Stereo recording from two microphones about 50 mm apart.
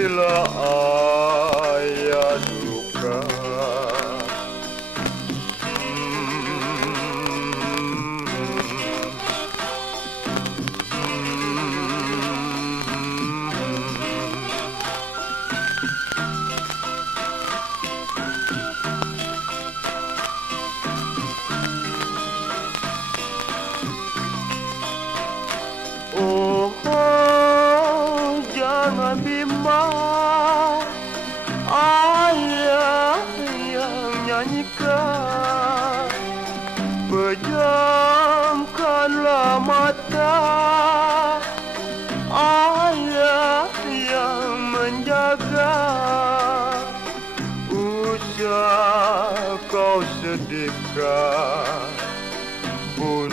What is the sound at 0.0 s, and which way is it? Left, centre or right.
Mantra, left.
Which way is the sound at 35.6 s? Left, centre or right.
Left.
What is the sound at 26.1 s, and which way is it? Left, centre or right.
Music, left.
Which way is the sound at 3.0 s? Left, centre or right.
Left.